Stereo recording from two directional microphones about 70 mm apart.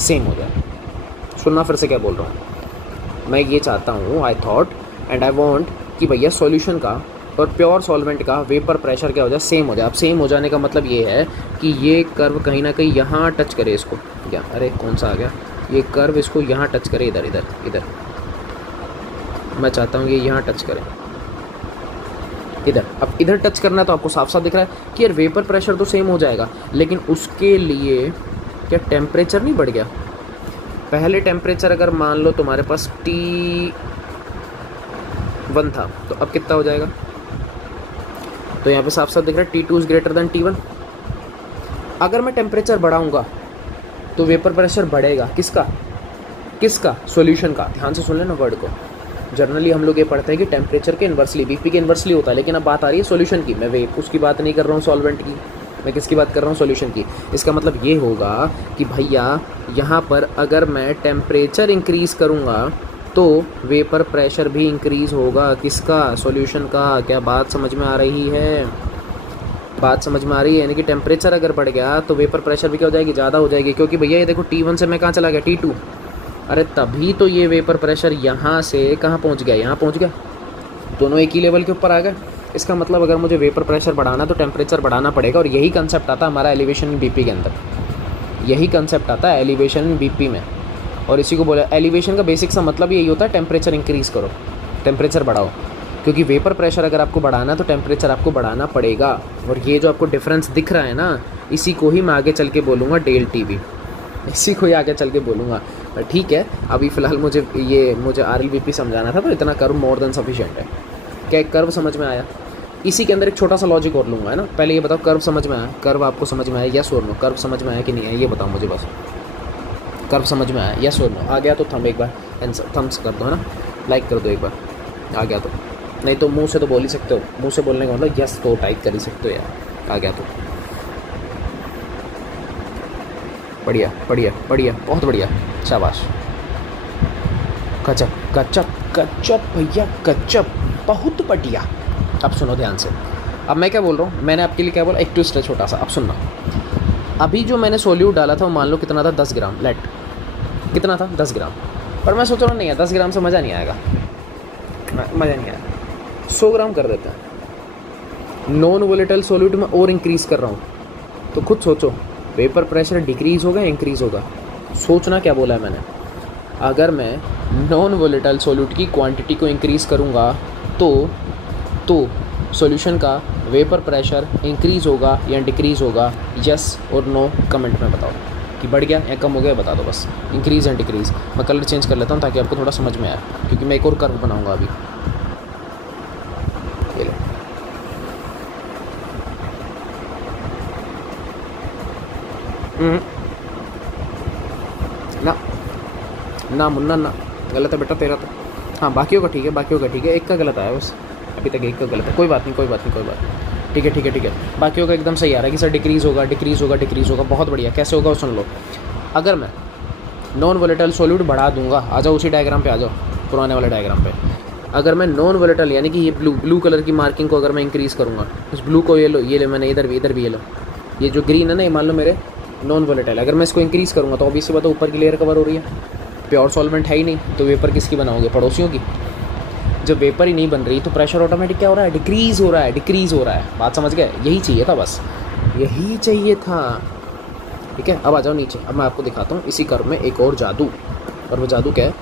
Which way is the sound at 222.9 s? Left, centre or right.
Left.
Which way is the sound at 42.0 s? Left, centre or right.
Left.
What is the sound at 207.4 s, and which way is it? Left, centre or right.
Speech, left.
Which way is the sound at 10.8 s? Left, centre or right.
Left.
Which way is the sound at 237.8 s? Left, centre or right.
Left.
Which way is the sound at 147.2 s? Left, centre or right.
Left.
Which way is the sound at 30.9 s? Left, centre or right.
Left.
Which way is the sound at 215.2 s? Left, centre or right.
Left.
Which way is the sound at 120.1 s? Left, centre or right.
Left.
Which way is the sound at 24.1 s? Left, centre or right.
Left.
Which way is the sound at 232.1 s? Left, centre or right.
Left.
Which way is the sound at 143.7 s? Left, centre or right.
Left.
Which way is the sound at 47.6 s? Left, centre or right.
Left.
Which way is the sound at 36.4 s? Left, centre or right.
Left.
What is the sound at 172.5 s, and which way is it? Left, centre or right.
Speech, left.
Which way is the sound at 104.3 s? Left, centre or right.
Left.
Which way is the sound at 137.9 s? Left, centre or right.
Left.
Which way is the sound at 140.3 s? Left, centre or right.
Left.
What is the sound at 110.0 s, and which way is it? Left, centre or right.
Speech, left.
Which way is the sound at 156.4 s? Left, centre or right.
Left.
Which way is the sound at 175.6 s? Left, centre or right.
Left.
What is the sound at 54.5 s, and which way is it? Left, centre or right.
Speech, left.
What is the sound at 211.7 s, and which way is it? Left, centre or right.
Speech, left.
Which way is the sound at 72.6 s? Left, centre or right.
Left.